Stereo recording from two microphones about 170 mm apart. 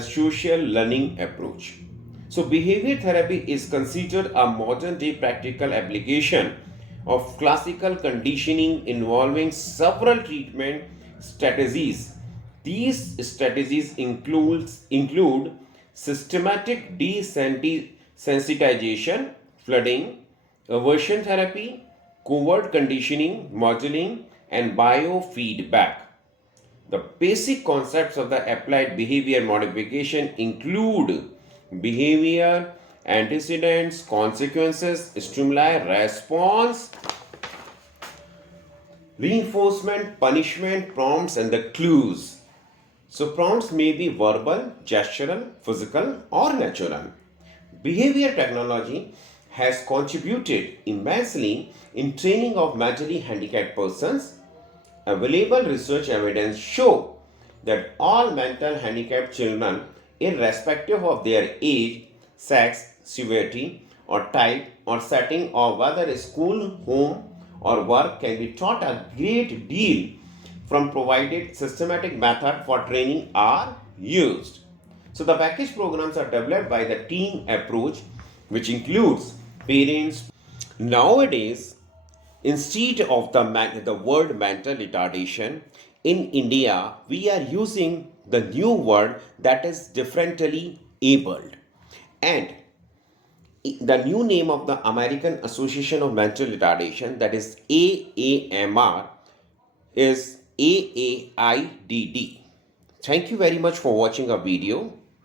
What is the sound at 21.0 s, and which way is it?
Speech, 40° right (ahead or behind).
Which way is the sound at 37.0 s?
20° right (ahead or behind).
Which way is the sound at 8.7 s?
40° right (ahead or behind).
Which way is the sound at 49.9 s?
40° right (ahead or behind).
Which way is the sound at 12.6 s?
40° right (ahead or behind).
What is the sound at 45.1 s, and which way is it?
Speech, 35° right (ahead or behind).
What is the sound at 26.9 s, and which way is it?
Speech, 40° right (ahead or behind).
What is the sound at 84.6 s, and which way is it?
A man's voice, 35° right (ahead or behind).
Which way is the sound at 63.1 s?
35° right (ahead or behind).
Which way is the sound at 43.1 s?
40° right (ahead or behind).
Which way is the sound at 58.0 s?
35° right (ahead or behind).